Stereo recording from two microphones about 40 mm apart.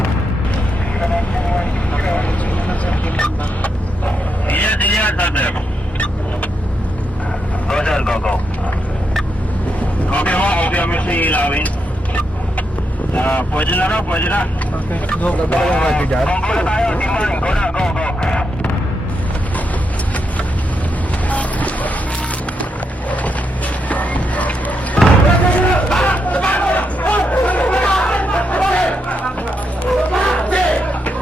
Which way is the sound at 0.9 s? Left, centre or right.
Left.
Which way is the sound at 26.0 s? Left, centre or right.
Left.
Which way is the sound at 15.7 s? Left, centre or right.
Left.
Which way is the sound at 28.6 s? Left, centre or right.
Left.